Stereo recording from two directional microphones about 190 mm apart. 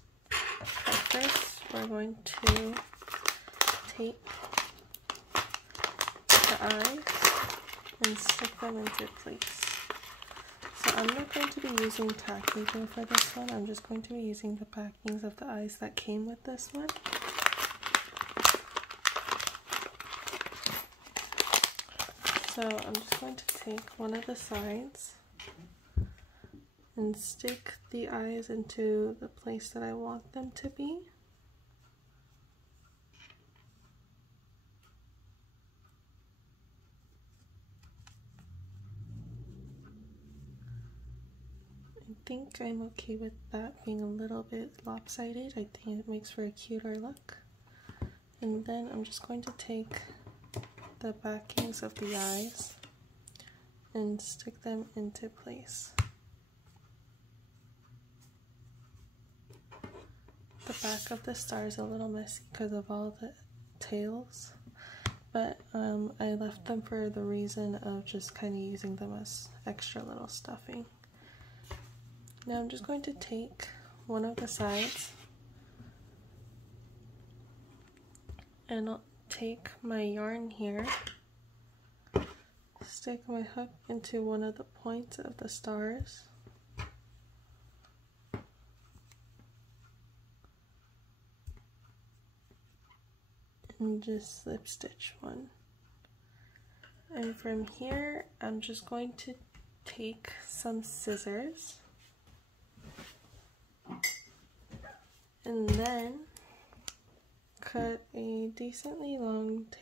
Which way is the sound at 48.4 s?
20° right (ahead or behind).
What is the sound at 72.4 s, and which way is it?
Speech, 25° right (ahead or behind).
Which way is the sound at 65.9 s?
30° right (ahead or behind).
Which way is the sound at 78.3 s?
Centre (ahead or behind).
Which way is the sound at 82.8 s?
20° right (ahead or behind).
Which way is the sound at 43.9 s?
20° right (ahead or behind).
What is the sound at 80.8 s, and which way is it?
Dishes, 10° left (ahead or behind).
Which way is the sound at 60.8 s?
20° right (ahead or behind).